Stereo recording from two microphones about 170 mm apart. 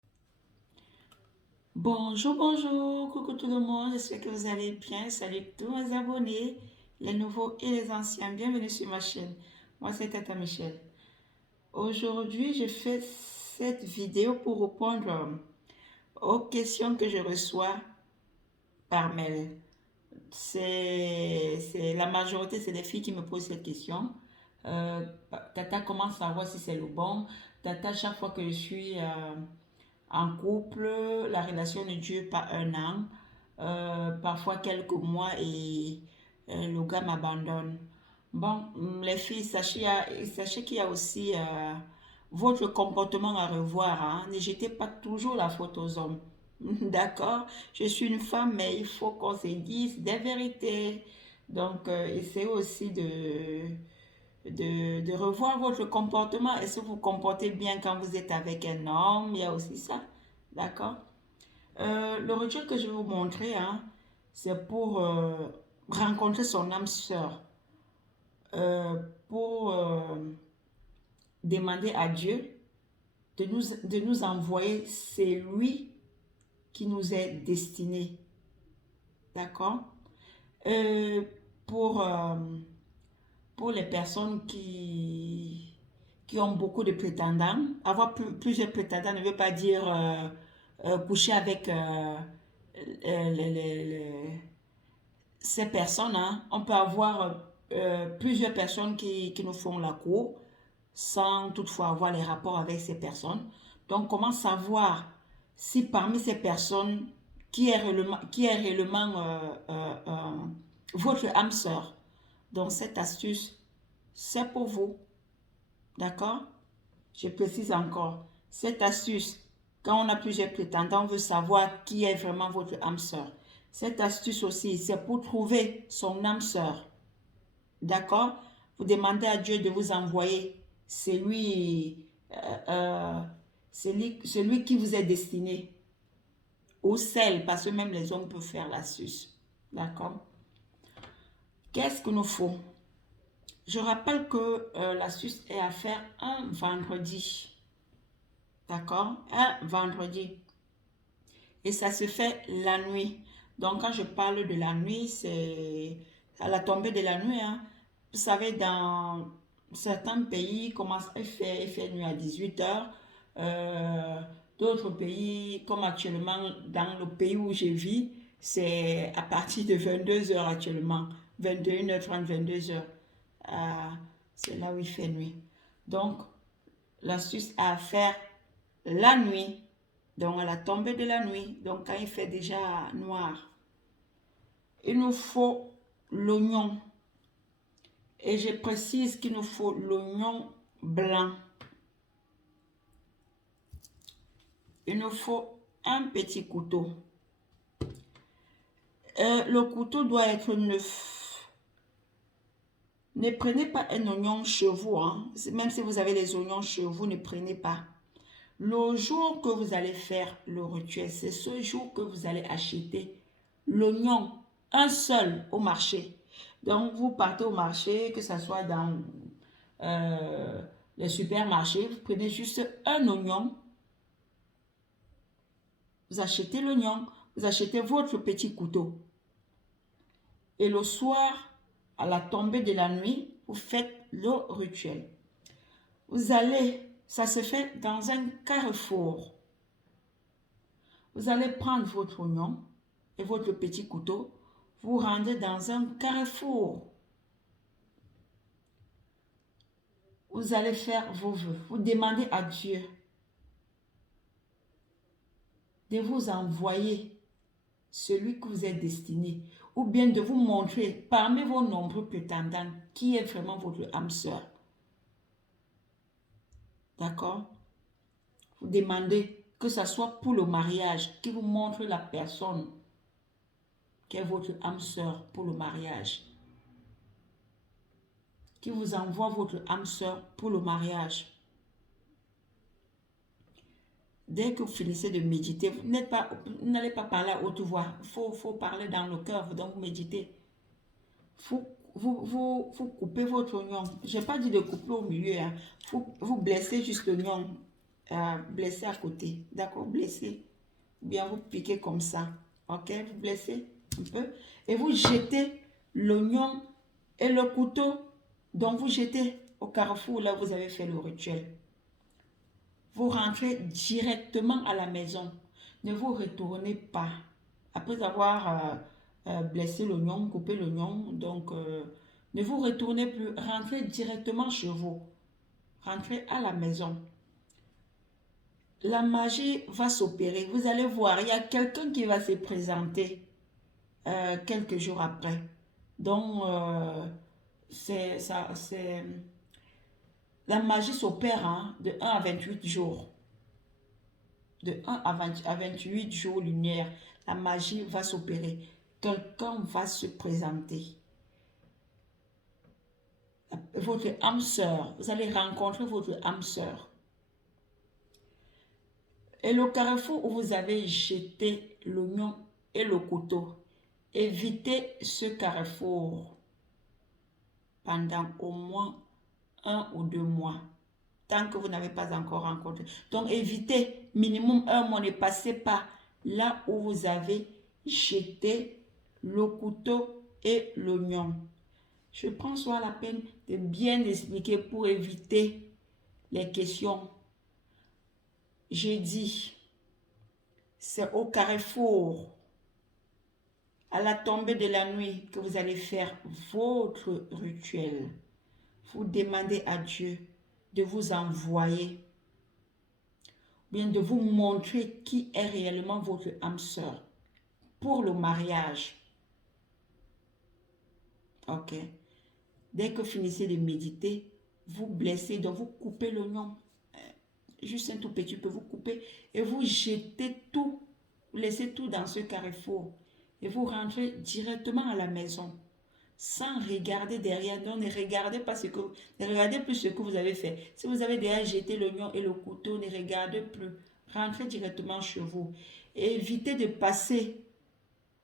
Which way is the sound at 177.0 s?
30° right (ahead or behind).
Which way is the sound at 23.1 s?
35° right (ahead or behind).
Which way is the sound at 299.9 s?
40° right (ahead or behind).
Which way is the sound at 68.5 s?
30° right (ahead or behind).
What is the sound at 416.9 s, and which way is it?
Burping, 40° right (ahead or behind).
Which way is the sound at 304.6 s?
35° right (ahead or behind).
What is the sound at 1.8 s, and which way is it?
Speech, 35° right (ahead or behind).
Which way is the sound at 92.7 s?
35° right (ahead or behind).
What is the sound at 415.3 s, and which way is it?
Speech, 40° right (ahead or behind).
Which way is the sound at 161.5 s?
35° right (ahead or behind).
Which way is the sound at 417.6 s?
40° right (ahead or behind).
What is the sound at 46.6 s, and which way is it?
Speech, 35° right (ahead or behind).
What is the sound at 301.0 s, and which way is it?
Speech, 35° right (ahead or behind).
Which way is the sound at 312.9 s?
40° right (ahead or behind).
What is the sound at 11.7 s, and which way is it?
Speech, 30° right (ahead or behind).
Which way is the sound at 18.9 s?
35° right (ahead or behind).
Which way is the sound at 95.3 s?
35° right (ahead or behind).